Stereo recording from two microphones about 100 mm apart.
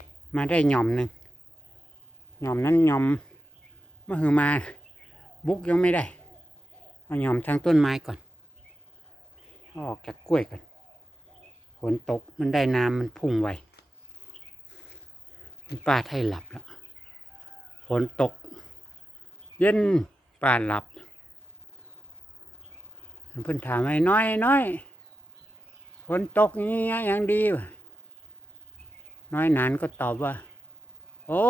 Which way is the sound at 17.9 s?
5° left (ahead or behind).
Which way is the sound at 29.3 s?
20° left (ahead or behind).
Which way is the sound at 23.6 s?
15° left (ahead or behind).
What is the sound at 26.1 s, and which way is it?
Speech, 15° left (ahead or behind).